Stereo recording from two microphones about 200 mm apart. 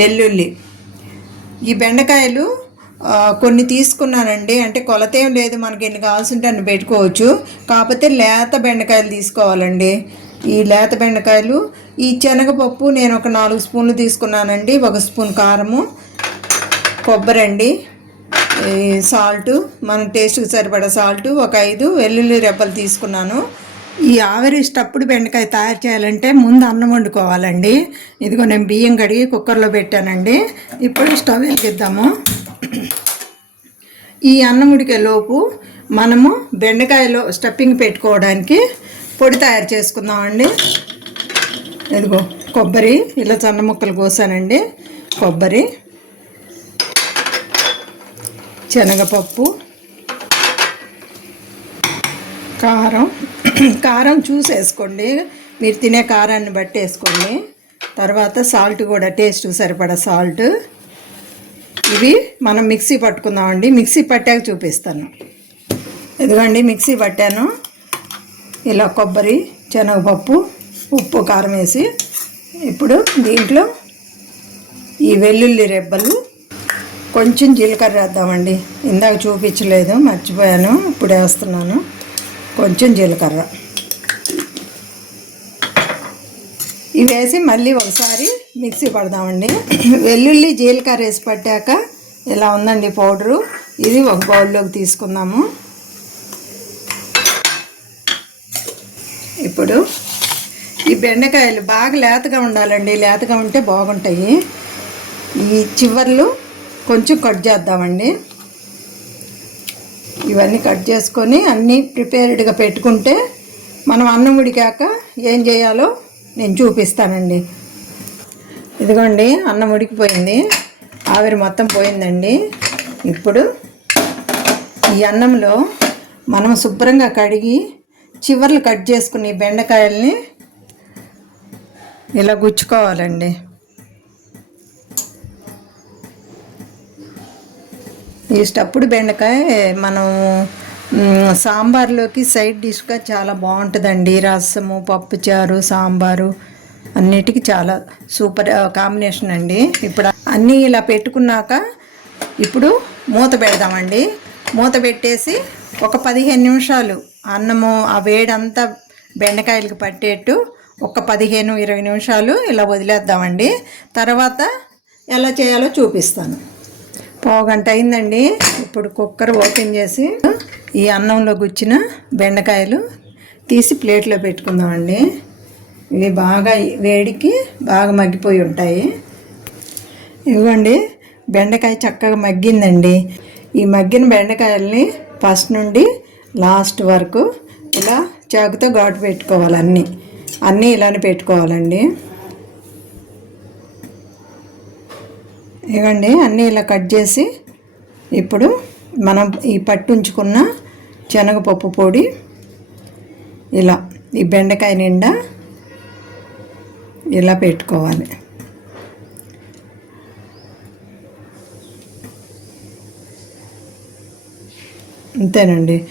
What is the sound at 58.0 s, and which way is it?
A woman's voice, 50° right (ahead or behind).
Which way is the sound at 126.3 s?
40° right (ahead or behind).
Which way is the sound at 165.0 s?
30° right (ahead or behind).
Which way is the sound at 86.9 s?
40° right (ahead or behind).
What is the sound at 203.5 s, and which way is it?
A woman's voice, 45° right (ahead or behind).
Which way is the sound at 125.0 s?
55° right (ahead or behind).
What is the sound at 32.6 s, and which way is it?
Beatboxing, 50° right (ahead or behind).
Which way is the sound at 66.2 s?
40° right (ahead or behind).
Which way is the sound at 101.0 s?
55° right (ahead or behind).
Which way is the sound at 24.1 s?
50° right (ahead or behind).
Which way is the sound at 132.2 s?
60° right (ahead or behind).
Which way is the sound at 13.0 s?
35° right (ahead or behind).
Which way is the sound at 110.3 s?
40° right (ahead or behind).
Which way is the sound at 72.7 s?
40° right (ahead or behind).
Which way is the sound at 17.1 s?
35° right (ahead or behind).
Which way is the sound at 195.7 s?
45° right (ahead or behind).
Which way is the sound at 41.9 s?
50° right (ahead or behind).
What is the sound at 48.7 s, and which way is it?
A woman's voice, 50° right (ahead or behind).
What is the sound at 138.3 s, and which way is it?
Speech, 50° right (ahead or behind).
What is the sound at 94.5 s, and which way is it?
A woman's voice, 45° right (ahead or behind).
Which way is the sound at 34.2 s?
45° right (ahead or behind).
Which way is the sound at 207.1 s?
45° right (ahead or behind).